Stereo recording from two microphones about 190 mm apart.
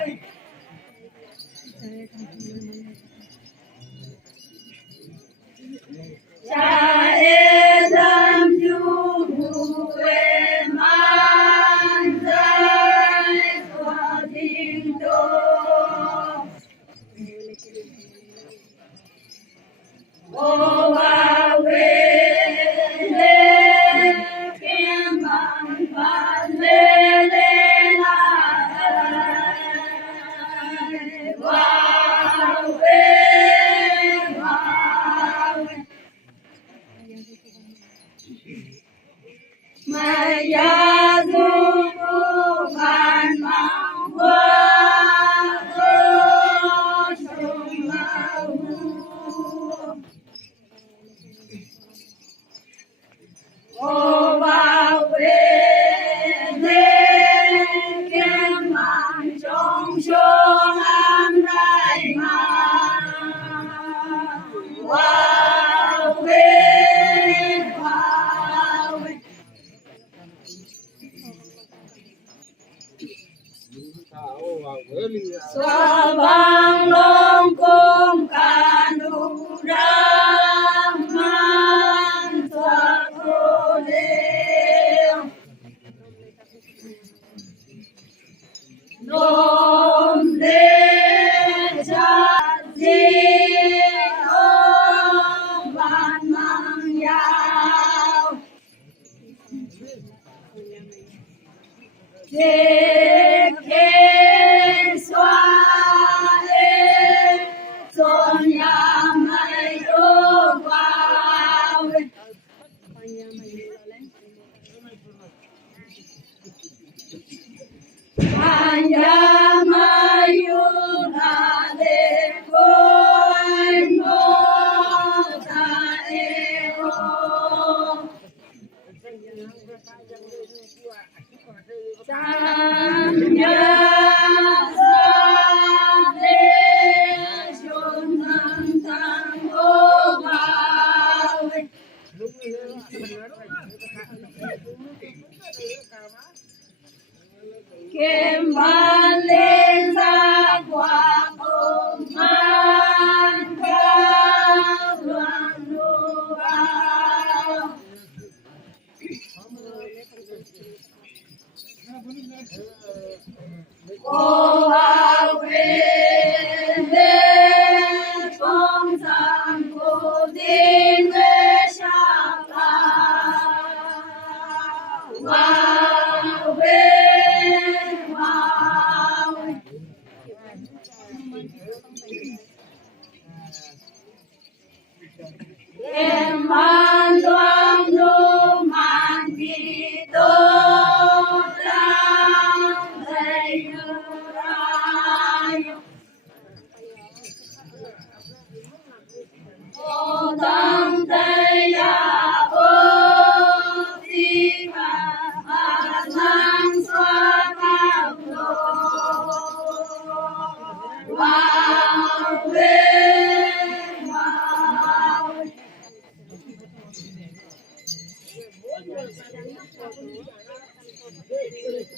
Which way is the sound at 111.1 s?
50° left (ahead or behind).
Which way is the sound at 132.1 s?
55° left (ahead or behind).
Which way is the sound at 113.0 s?
45° left (ahead or behind).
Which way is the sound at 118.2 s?
50° left (ahead or behind).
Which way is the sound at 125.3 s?
50° left (ahead or behind).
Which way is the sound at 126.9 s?
55° left (ahead or behind).